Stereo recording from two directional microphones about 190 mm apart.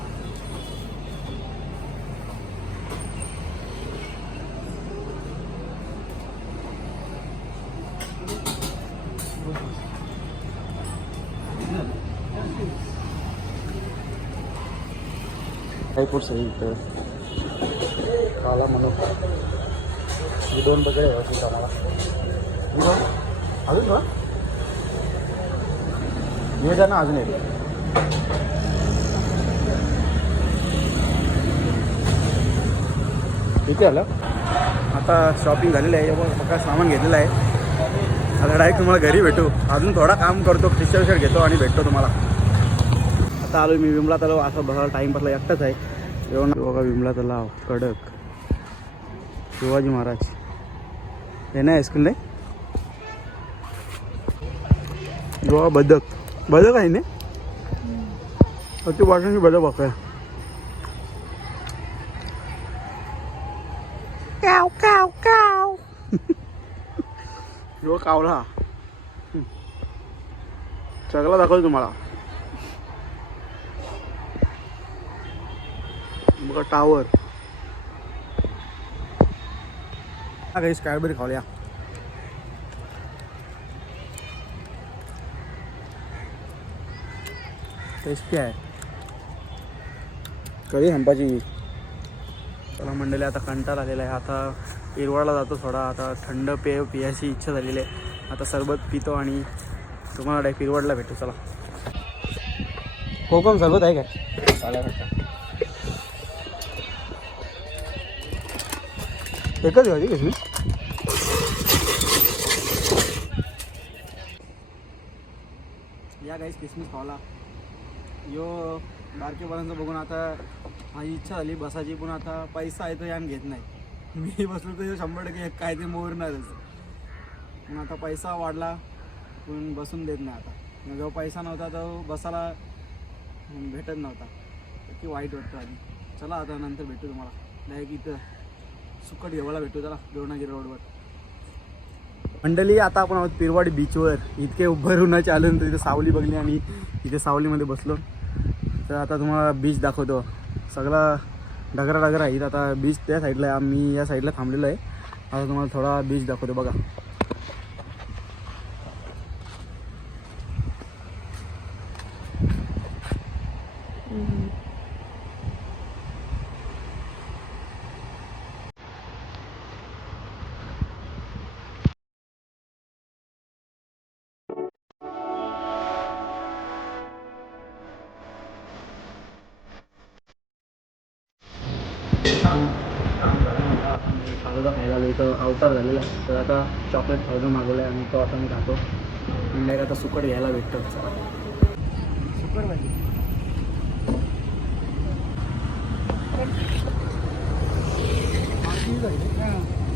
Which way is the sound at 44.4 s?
10° left (ahead or behind).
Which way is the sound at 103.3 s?
30° left (ahead or behind).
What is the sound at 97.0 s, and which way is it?
Speech, 10° right (ahead or behind).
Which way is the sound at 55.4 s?
10° left (ahead or behind).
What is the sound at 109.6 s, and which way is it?
Speech, centre (ahead or behind).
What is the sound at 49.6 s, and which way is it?
Speech, 10° left (ahead or behind).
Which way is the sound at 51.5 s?
15° left (ahead or behind).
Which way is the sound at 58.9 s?
10° left (ahead or behind).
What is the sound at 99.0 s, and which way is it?
Speech, 5° left (ahead or behind).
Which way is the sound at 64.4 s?
15° left (ahead or behind).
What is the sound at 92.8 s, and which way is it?
Speech, 5° left (ahead or behind).